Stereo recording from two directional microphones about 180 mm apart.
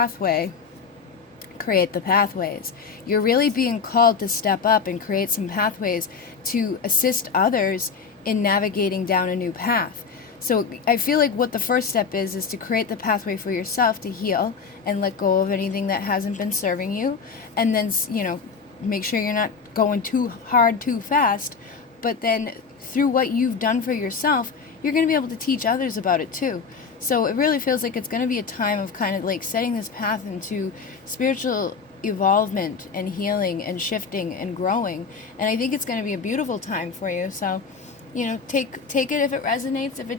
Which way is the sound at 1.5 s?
55° left (ahead or behind).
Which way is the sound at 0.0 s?
55° left (ahead or behind).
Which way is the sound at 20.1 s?
50° left (ahead or behind).